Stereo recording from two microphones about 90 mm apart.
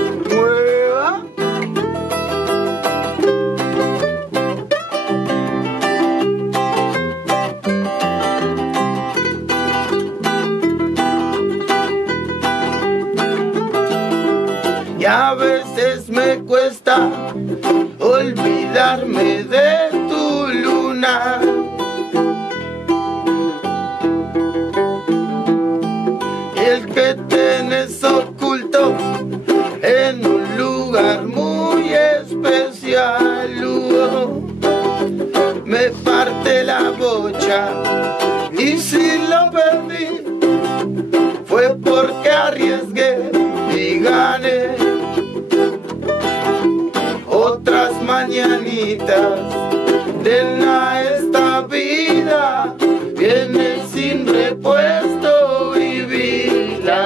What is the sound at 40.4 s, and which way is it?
Music, 15° left (ahead or behind).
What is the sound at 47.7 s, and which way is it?
Music, 5° right (ahead or behind).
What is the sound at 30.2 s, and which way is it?
Music, 10° left (ahead or behind).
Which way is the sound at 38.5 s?
5° right (ahead or behind).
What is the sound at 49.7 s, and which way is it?
Music, 15° left (ahead or behind).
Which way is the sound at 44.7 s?
10° left (ahead or behind).